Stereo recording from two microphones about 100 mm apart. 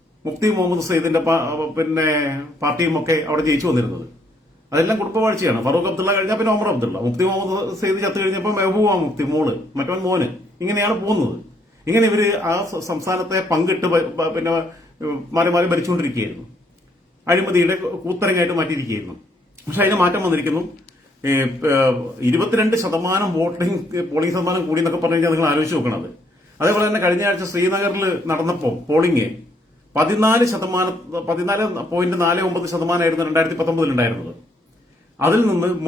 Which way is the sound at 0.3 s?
35° right (ahead or behind).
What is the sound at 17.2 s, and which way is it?
A man's voice, 25° right (ahead or behind).